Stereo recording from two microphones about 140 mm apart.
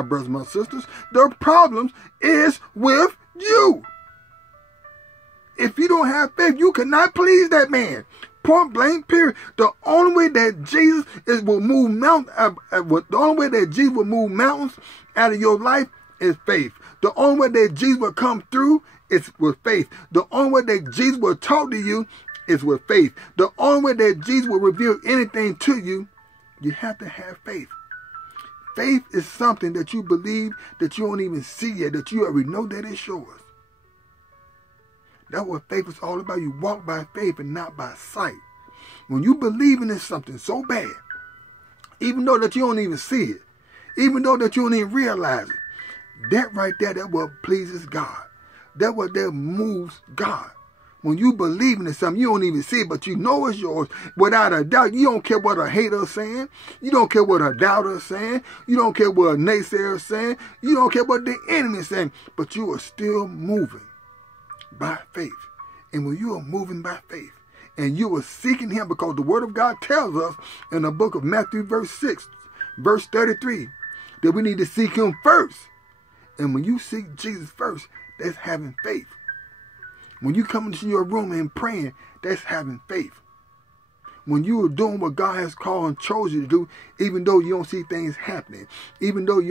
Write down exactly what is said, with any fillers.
brothers and my sisters. The problem is with you. If you don't have faith, you cannot please that man. Point blank, period. The only way that Jesus is will move mountains, uh, uh, the only way that Jesus will move mountains out of your life is faith. The only way that Jesus will come through is with faith. The only way that Jesus will talk to you is with faith. The only way that Jesus will reveal anything to you, you have to have faith. Faith is something that you believe that you don't even see yet, that you already know that it's yours. That's what faith is all about. You walk by faith and not by sight. When you believe in something so bad, even though that you don't even see it, even though that you don't even realize it, that right there, that what pleases God. That what that moves God. When you believe in something, you don't even see it, but you know it's yours. Without a doubt, you don't care what a hater is saying. You don't care what a doubter is saying. You don't care what a naysayer is saying. You don't care what the enemy is saying. But you are still moving by faith. And when you are moving by faith, and you are seeking him, because the word of God tells us in the book of Matthew verse six, verse thirty-three, that we need to seek him first. And when you seek Jesus first, that's having faith. When you come into your room and praying, that's having faith. When you are doing what God has called and chose you to do, even though you don't see things happening, even though you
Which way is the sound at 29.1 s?
20° left (ahead or behind).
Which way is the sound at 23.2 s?
20° left (ahead or behind).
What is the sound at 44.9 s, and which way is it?
Speech, 20° left (ahead or behind).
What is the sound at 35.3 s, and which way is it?
Speech, 20° left (ahead or behind).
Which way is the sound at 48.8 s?
20° left (ahead or behind).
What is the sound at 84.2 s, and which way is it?
Speech, 20° left (ahead or behind).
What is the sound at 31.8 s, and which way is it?
Speech, 20° left (ahead or behind).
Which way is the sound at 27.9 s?
55° right (ahead or behind).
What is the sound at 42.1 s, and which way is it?
Speech, 20° left (ahead or behind).